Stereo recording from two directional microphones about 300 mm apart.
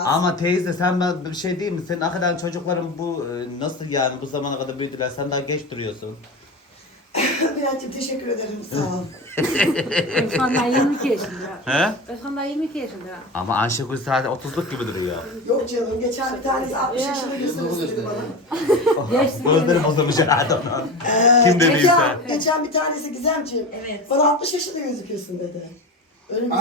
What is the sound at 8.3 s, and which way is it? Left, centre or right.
Speech, centre.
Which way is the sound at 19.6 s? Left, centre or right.
Centre.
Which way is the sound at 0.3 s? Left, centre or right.
Centre.